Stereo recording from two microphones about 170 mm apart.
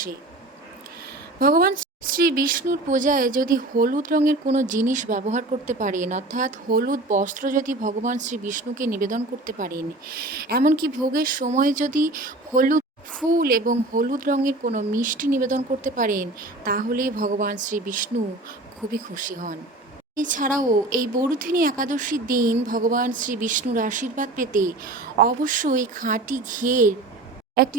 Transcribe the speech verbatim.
ভগবান শ্রী বিষ্ণুর পূজায় যদি হলুদ রঙের কোনো জিনিস ব্যবহার করতে পারেন, অর্থাৎ হলুদ বস্ত্র যদি ভগবান শ্রী বিষ্ণুকে নিবেদন করতে পারেন, এমনকি ভোগের সময় যদি হলুদ ফুল এবং হলুদ রঙের কোনো মিষ্টি নিবেদন করতে পারেন, তাহলে ভগবান শ্রী বিষ্ণু খুবই খুশি হন। এছাড়াও এই বরুথিনী একাদশীর দিন ভগবান শ্রী বিষ্ণুর আশীর্বাদ পেতে অবশ্যই খাঁটি ঘিয়ের একটি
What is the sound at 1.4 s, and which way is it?
A woman's voice, 60° right (ahead or behind).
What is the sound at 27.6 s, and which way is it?
Speech, 65° right (ahead or behind).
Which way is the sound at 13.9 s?
50° right (ahead or behind).